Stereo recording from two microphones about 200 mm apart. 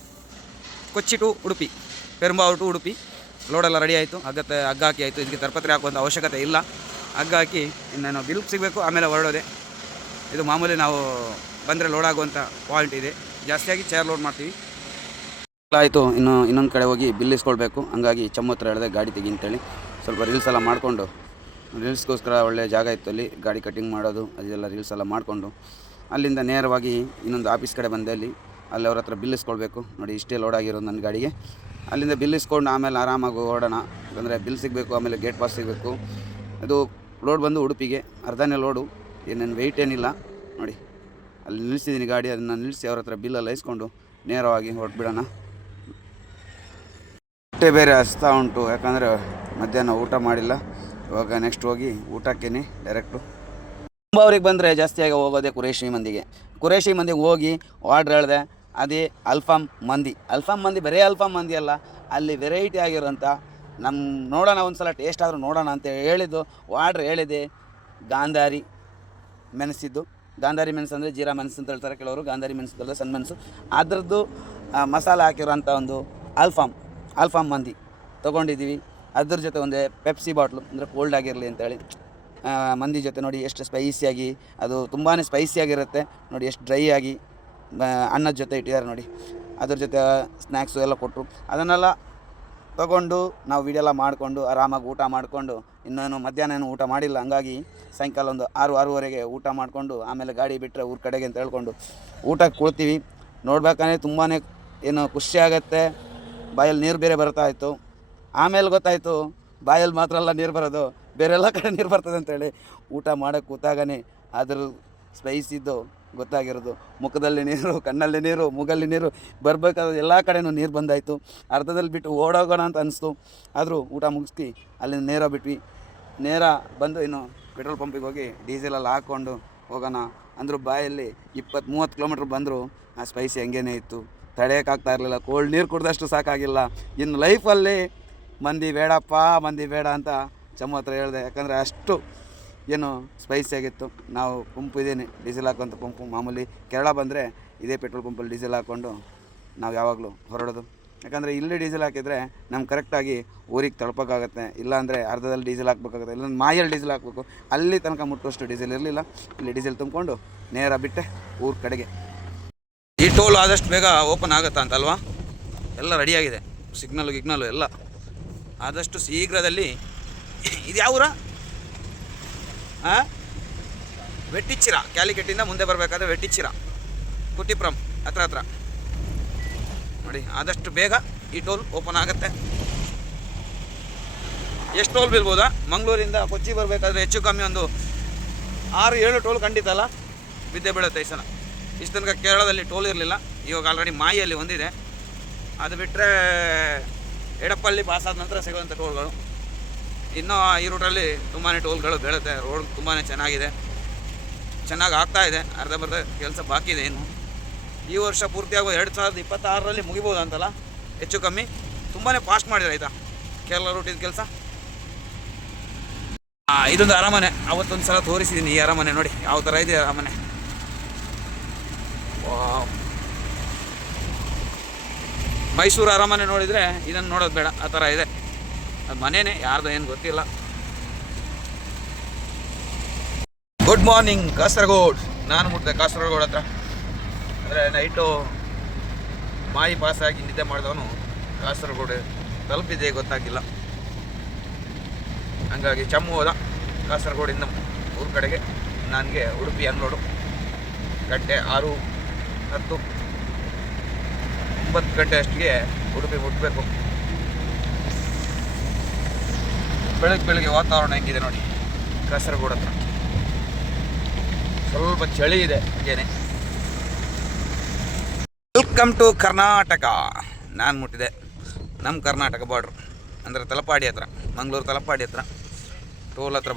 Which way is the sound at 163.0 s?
Centre (ahead or behind).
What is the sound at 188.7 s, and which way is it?
Speech, 10° right (ahead or behind).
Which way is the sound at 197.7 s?
10° right (ahead or behind).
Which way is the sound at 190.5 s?
5° left (ahead or behind).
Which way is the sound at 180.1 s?
5° left (ahead or behind).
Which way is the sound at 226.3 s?
15° right (ahead or behind).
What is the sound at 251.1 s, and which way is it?
Speech, centre (ahead or behind).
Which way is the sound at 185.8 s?
10° right (ahead or behind).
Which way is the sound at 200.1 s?
5° left (ahead or behind).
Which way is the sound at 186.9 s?
Centre (ahead or behind).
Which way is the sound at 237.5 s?
15° left (ahead or behind).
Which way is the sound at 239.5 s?
5° left (ahead or behind).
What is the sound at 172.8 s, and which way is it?
Speech, 15° right (ahead or behind).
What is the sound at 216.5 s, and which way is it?
Speech, 5° right (ahead or behind).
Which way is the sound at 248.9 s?
Centre (ahead or behind).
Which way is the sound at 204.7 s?
Centre (ahead or behind).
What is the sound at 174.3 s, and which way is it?
Speech, 5° right (ahead or behind).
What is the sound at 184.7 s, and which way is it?
Speech, centre (ahead or behind).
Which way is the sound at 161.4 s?
10° right (ahead or behind).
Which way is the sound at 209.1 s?
10° right (ahead or behind).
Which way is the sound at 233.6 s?
5° right (ahead or behind).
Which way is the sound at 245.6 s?
5° left (ahead or behind).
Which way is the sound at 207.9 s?
Centre (ahead or behind).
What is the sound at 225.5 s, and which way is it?
Speech, centre (ahead or behind).